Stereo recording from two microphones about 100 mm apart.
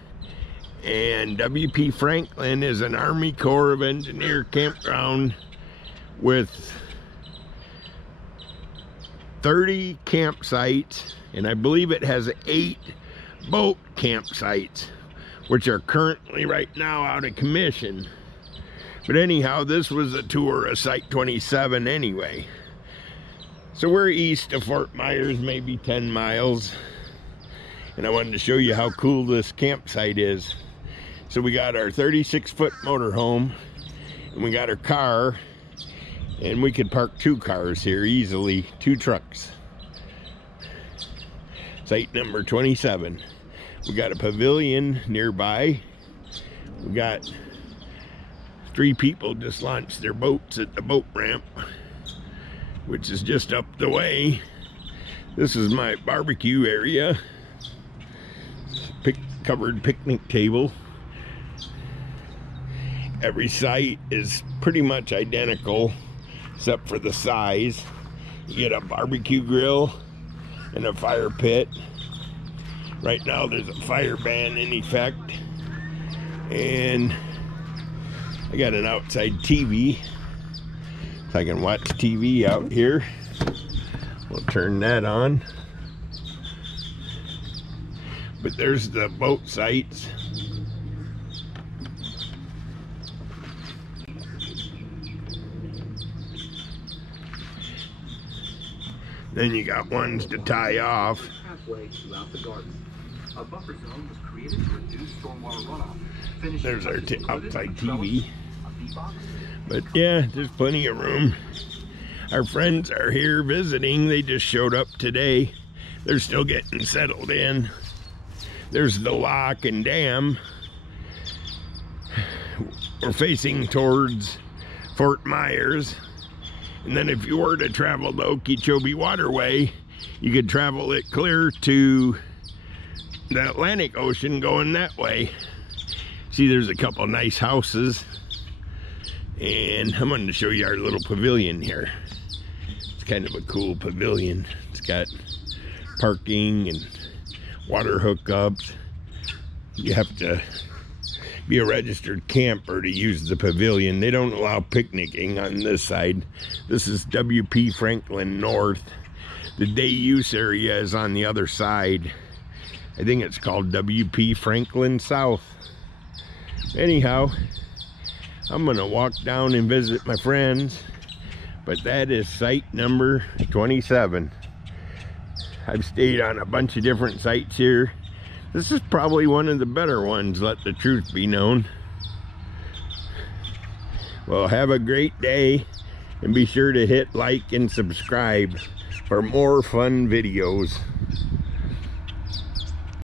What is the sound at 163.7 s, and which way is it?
Speech, 60° left (ahead or behind).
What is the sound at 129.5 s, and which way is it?
Speech, 55° left (ahead or behind).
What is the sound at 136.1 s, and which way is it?
Chirp, 60° left (ahead or behind).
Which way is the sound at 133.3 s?
50° left (ahead or behind).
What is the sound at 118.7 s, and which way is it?
Speech, 55° left (ahead or behind).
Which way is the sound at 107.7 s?
15° right (ahead or behind).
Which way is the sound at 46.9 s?
65° left (ahead or behind).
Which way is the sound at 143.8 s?
65° left (ahead or behind).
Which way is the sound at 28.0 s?
60° left (ahead or behind).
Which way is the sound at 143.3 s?
50° left (ahead or behind).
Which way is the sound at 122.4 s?
45° left (ahead or behind).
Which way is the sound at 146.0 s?
60° left (ahead or behind).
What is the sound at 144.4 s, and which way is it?
Speech, 75° left (ahead or behind).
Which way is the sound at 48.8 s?
60° left (ahead or behind).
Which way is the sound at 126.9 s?
55° left (ahead or behind).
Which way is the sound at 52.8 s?
60° left (ahead or behind).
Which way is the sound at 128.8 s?
60° left (ahead or behind).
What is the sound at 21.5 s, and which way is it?
Speech, 45° left (ahead or behind).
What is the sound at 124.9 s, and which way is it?
Speech, 50° left (ahead or behind).